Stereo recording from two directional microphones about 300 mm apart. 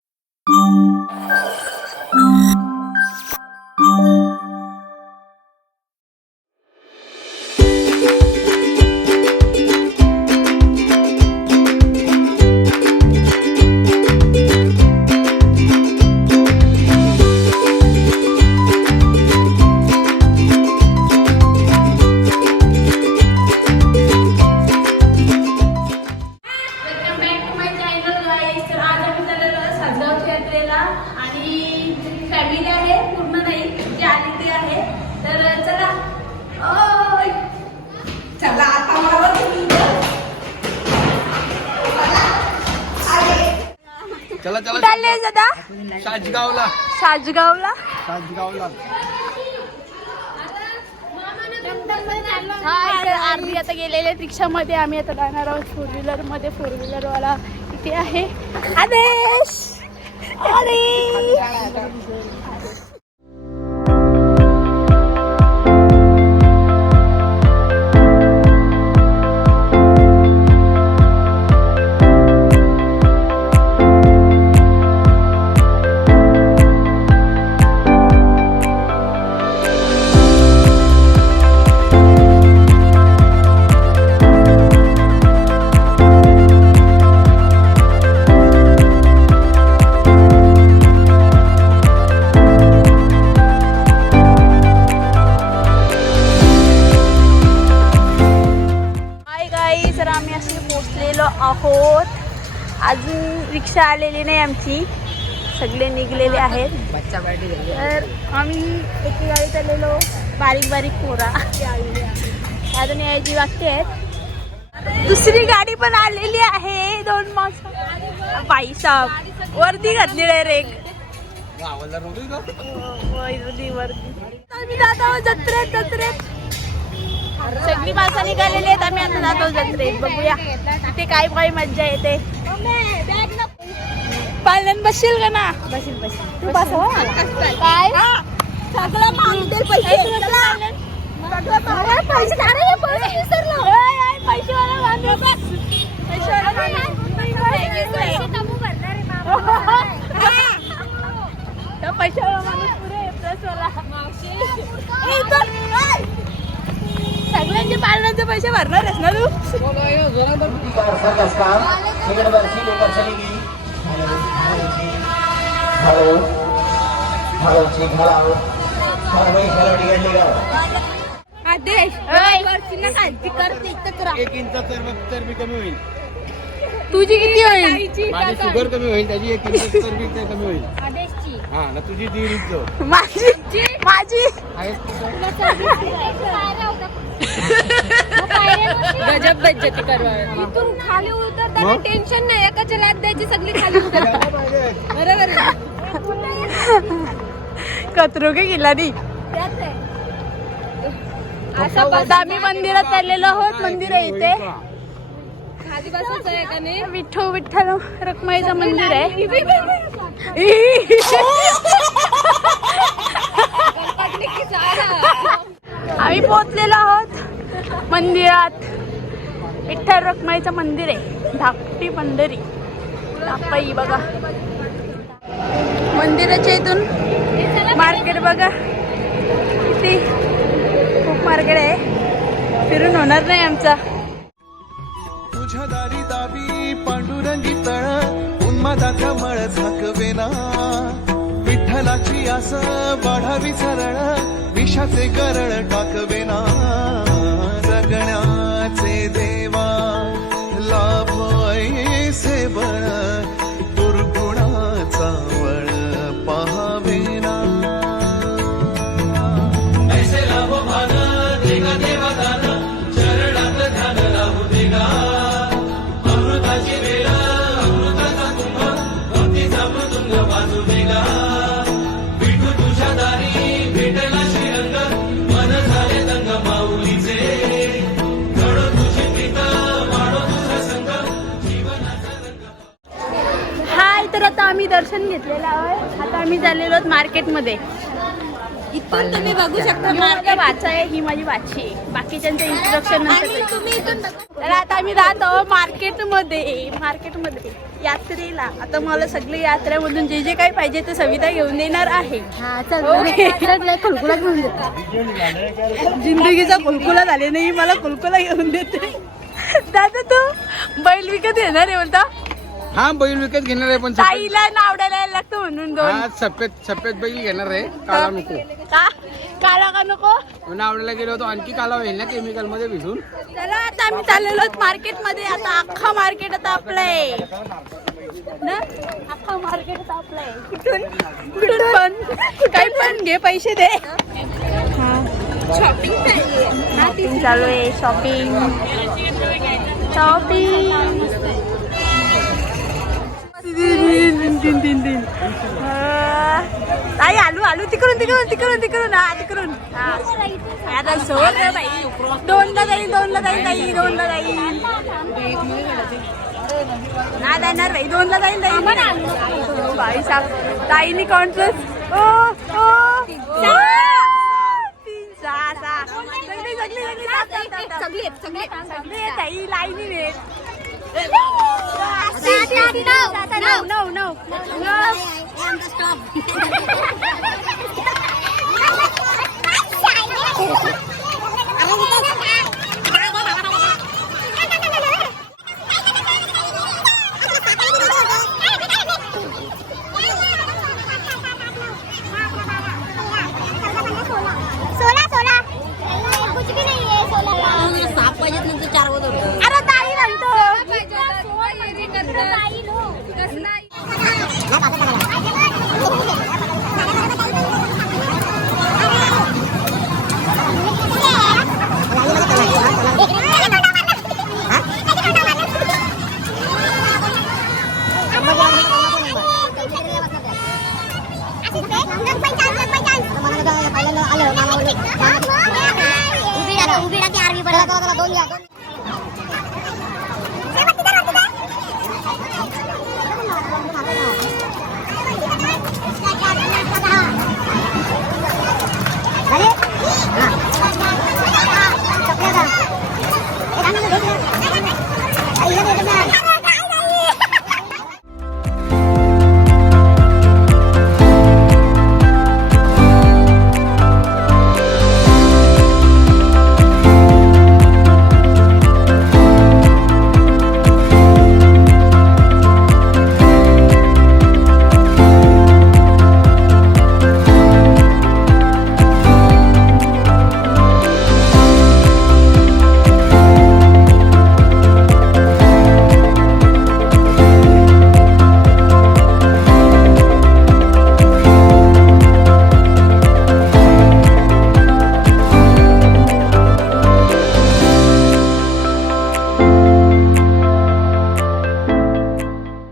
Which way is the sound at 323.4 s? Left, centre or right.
Centre.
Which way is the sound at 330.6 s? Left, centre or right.
Centre.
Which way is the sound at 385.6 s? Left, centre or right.
Centre.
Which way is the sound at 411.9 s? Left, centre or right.
Centre.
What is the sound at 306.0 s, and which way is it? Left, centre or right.
Speech, centre.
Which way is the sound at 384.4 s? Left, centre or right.
Centre.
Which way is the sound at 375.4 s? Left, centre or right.
Centre.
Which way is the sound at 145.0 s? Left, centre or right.
Left.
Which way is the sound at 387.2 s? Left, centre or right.
Centre.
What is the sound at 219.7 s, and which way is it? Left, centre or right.
Speech, centre.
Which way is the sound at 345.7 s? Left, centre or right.
Centre.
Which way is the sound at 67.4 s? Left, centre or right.
Centre.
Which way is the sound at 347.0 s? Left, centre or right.
Centre.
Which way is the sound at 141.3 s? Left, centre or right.
Centre.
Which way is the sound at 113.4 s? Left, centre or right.
Centre.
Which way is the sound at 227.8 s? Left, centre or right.
Centre.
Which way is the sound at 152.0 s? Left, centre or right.
Centre.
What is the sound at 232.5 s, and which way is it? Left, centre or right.
Vehicle, right.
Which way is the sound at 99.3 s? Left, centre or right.
Centre.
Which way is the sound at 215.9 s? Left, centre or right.
Centre.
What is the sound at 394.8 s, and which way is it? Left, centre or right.
Children playing, centre.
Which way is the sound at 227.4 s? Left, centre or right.
Right.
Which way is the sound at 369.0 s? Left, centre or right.
Centre.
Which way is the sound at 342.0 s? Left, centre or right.
Right.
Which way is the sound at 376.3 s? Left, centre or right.
Centre.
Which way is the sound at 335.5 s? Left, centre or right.
Right.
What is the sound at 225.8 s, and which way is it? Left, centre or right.
A woman's voice, centre.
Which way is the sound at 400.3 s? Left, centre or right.
Right.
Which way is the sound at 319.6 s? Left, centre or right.
Right.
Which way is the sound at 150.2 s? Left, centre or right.
Left.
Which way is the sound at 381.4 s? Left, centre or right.
Centre.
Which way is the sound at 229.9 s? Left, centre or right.
Right.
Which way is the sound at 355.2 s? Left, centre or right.
Centre.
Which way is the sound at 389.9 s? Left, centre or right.
Centre.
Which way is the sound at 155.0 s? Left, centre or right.
Centre.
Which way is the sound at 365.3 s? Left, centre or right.
Centre.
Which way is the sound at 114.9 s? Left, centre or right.
Centre.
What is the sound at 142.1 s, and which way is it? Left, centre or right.
A child's voice, centre.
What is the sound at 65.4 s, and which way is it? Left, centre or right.
Music, centre.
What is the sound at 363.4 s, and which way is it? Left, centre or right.
Crowd, centre.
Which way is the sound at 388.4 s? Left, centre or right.
Centre.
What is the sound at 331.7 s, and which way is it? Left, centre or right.
Speech, centre.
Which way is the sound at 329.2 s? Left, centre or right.
Centre.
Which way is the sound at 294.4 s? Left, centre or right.
Centre.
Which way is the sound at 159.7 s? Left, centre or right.
Left.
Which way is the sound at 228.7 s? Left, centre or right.
Right.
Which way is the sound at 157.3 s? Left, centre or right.
Centre.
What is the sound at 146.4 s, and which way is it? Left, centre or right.
Vehicle, centre.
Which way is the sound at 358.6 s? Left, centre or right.
Centre.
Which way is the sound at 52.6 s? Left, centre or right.
Centre.